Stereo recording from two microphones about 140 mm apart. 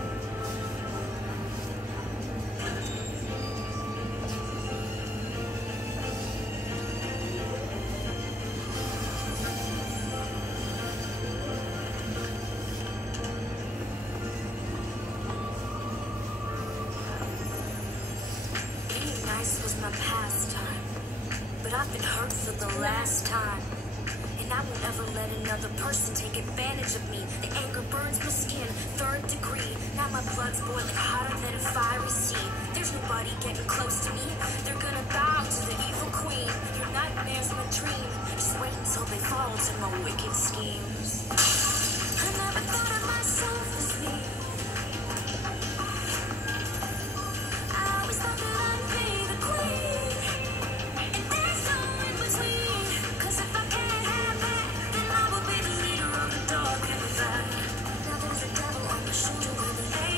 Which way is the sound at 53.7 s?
20° right (ahead or behind).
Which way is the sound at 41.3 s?
20° right (ahead or behind).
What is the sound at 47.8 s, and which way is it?
Music, 20° right (ahead or behind).